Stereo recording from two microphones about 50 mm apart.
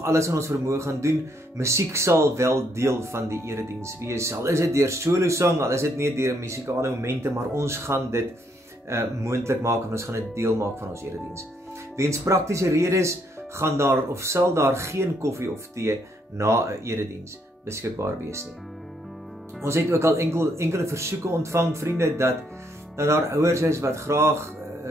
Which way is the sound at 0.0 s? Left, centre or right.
Right.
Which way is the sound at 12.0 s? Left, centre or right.
Right.